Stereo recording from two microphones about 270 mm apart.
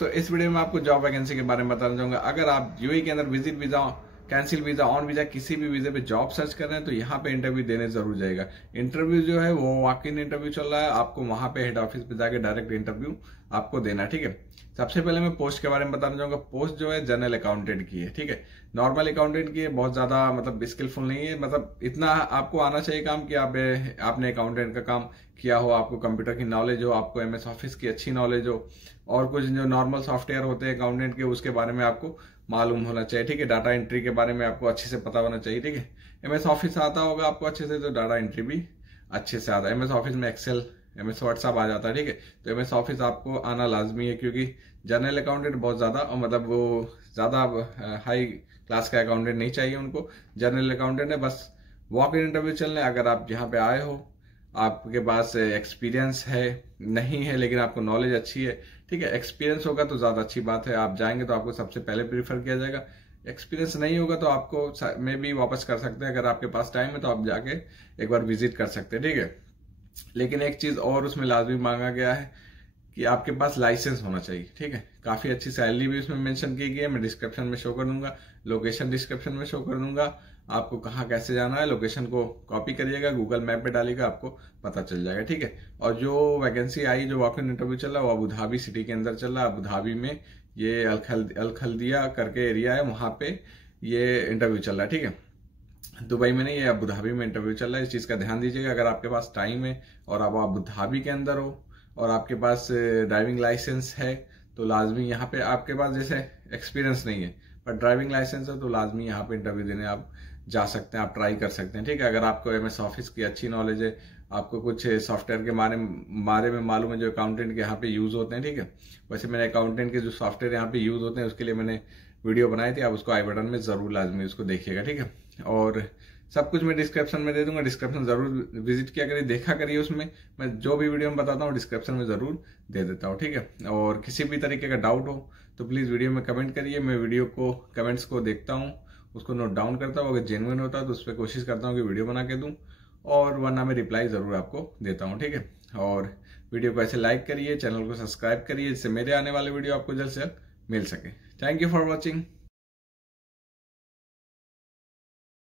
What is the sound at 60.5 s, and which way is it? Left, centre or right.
Speech, centre.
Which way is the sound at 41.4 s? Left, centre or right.
Centre.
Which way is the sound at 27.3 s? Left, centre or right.
Left.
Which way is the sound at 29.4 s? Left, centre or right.
Left.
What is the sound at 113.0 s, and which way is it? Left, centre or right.
Speech, left.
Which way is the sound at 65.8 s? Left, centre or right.
Left.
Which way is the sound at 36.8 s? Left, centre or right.
Centre.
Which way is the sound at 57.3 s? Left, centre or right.
Centre.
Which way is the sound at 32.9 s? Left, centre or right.
Centre.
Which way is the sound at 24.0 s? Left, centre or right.
Left.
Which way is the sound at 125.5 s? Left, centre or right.
Centre.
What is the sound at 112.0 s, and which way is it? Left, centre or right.
Speech, centre.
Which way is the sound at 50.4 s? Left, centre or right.
Centre.